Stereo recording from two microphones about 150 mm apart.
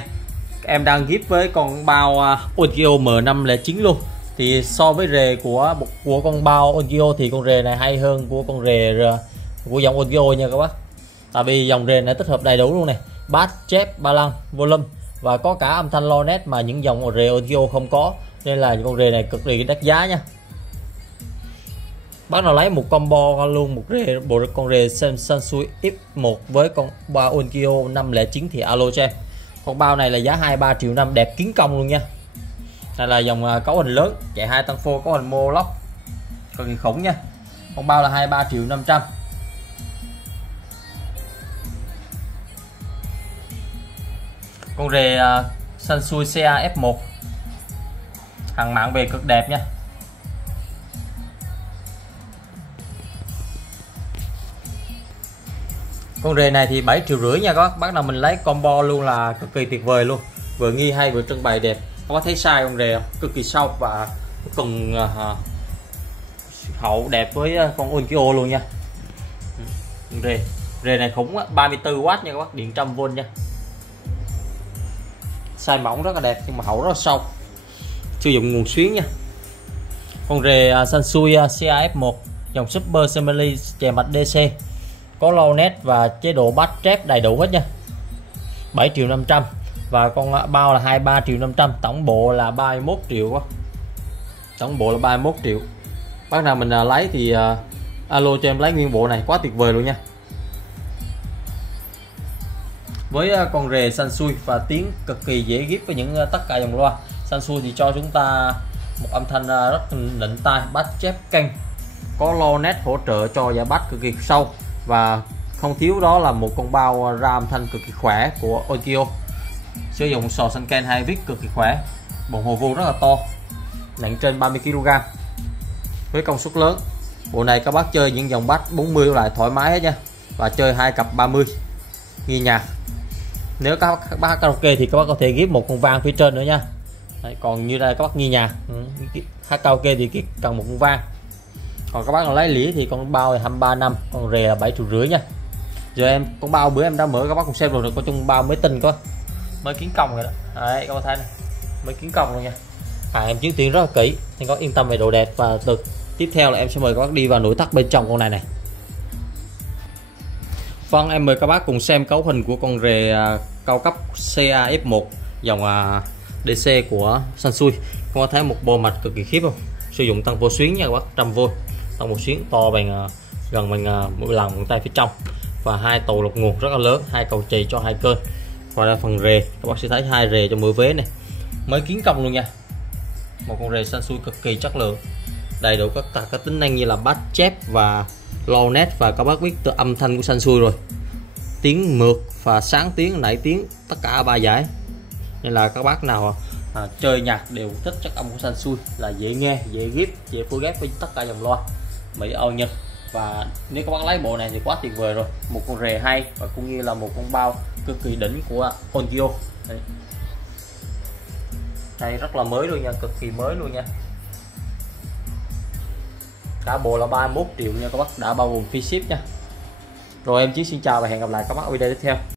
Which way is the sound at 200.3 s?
30° right (ahead or behind).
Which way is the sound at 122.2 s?
20° right (ahead or behind).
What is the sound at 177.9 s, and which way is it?
Speech, 50° right (ahead or behind).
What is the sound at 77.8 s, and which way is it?
Speech, 45° right (ahead or behind).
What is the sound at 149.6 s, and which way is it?
Speech, 5° left (ahead or behind).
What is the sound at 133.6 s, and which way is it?
Speech, 25° right (ahead or behind).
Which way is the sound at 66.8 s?
15° right (ahead or behind).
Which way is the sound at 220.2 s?
30° right (ahead or behind).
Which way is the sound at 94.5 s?
40° right (ahead or behind).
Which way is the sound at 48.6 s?
10° right (ahead or behind).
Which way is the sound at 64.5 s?
40° right (ahead or behind).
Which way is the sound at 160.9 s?
50° right (ahead or behind).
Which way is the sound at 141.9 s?
30° right (ahead or behind).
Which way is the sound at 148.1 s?
50° right (ahead or behind).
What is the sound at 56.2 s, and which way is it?
Speech, 20° right (ahead or behind).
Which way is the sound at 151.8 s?
15° right (ahead or behind).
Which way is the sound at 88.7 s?
55° right (ahead or behind).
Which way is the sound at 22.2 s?
45° right (ahead or behind).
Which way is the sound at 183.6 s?
40° right (ahead or behind).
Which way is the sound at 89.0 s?
55° right (ahead or behind).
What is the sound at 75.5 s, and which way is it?
Speech, 20° right (ahead or behind).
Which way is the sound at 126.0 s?
25° right (ahead or behind).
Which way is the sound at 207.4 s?
35° right (ahead or behind).